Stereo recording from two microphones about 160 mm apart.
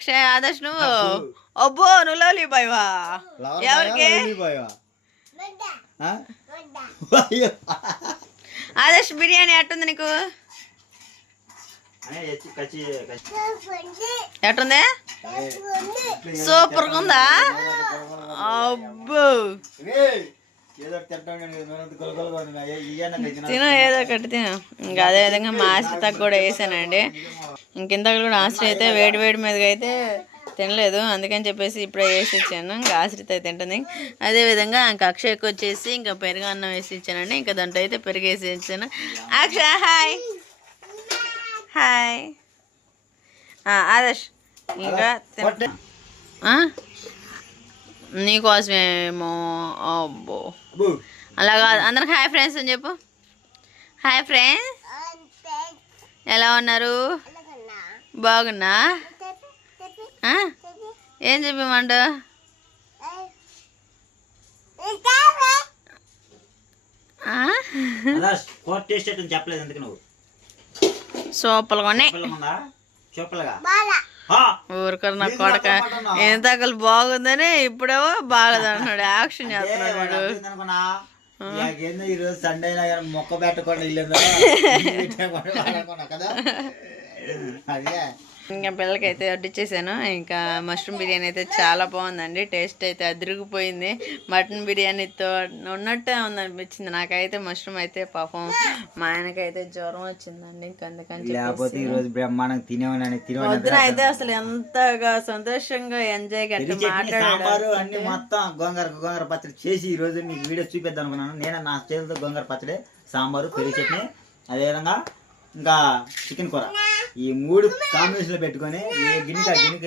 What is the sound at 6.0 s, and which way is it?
Speech, 45° left (ahead or behind).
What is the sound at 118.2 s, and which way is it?
A child's voice, 30° left (ahead or behind).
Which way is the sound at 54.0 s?
5° right (ahead or behind).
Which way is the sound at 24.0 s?
Centre (ahead or behind).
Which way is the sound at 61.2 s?
5° right (ahead or behind).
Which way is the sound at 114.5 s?
30° left (ahead or behind).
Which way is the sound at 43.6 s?
Centre (ahead or behind).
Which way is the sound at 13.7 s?
25° right (ahead or behind).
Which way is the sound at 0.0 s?
Centre (ahead or behind).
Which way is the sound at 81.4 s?
10° right (ahead or behind).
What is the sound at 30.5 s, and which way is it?
Speech, 5° left (ahead or behind).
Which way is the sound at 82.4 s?
75° left (ahead or behind).